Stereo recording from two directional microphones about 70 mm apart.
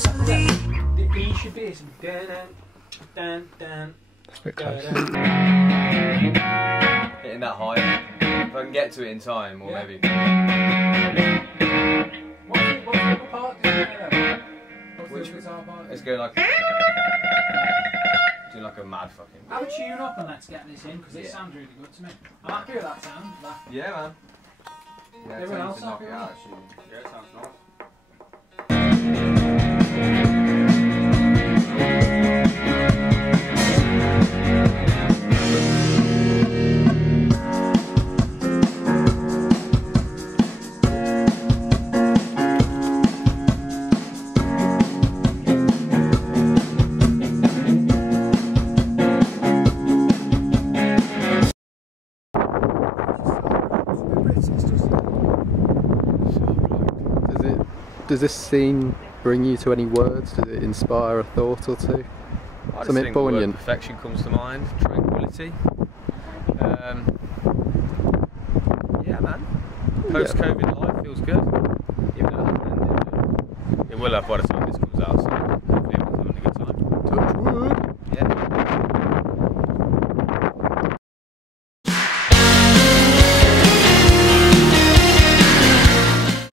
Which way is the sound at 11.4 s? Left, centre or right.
Right.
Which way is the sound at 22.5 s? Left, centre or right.
Centre.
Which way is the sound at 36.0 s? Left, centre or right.
Left.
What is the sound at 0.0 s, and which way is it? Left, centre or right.
Music, centre.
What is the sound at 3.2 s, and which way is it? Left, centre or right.
Speech, right.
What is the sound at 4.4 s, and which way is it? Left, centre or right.
Speech, centre.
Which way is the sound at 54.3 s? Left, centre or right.
Right.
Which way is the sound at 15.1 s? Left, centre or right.
Centre.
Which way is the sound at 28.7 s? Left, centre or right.
Left.